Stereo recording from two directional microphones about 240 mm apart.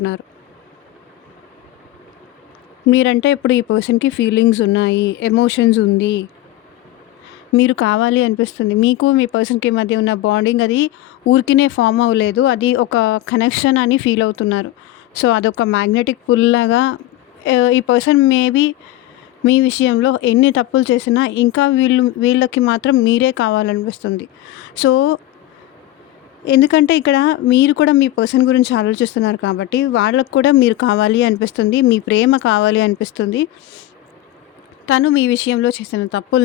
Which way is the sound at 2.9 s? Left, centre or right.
Left.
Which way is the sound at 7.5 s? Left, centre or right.
Left.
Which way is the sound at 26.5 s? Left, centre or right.
Left.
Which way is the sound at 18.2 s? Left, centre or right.
Left.